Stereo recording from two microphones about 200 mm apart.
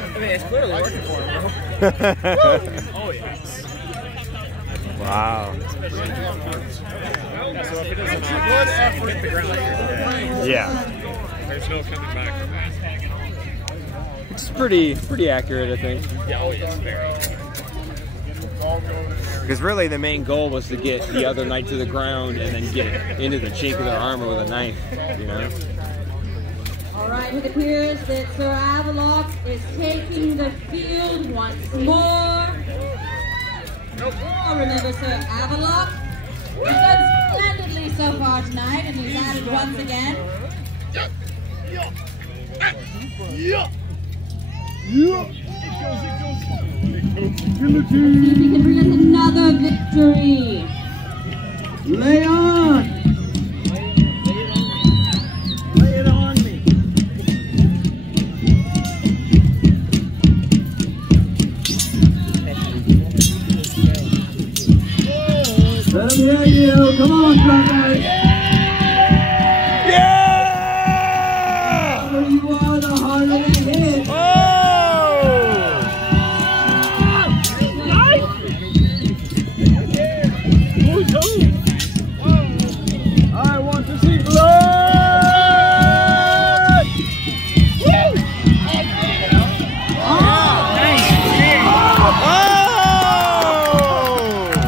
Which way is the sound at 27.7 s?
55° right (ahead or behind).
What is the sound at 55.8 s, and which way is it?
Music, 20° right (ahead or behind).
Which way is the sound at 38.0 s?
40° right (ahead or behind).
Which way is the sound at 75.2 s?
25° right (ahead or behind).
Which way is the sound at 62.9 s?
20° left (ahead or behind).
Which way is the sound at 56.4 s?
20° left (ahead or behind).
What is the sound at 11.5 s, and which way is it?
Speech, 65° left (ahead or behind).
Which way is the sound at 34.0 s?
60° right (ahead or behind).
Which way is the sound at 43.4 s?
45° right (ahead or behind).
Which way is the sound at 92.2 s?
Centre (ahead or behind).